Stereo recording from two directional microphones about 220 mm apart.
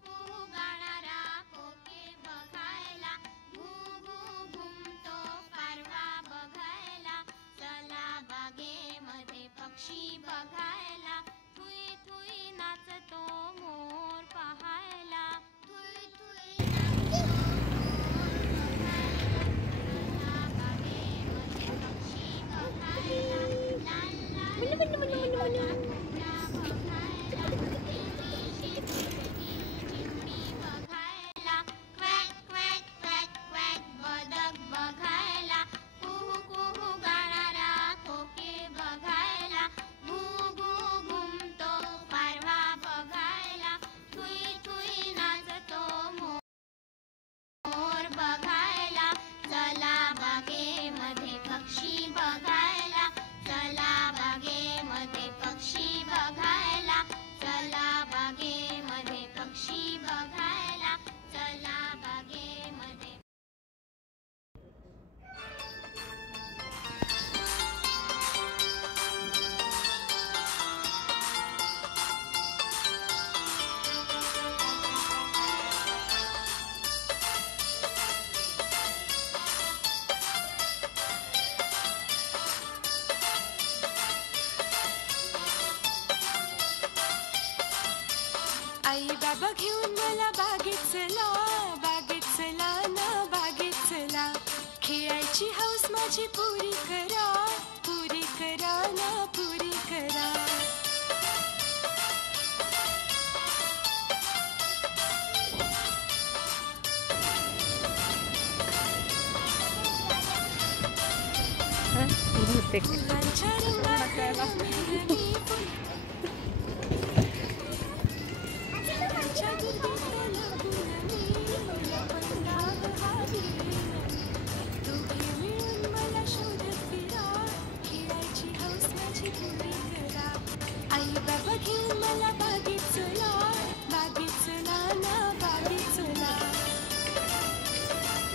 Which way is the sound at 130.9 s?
30° left (ahead or behind).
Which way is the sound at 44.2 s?
30° left (ahead or behind).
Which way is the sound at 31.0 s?
30° left (ahead or behind).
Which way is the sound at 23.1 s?
30° left (ahead or behind).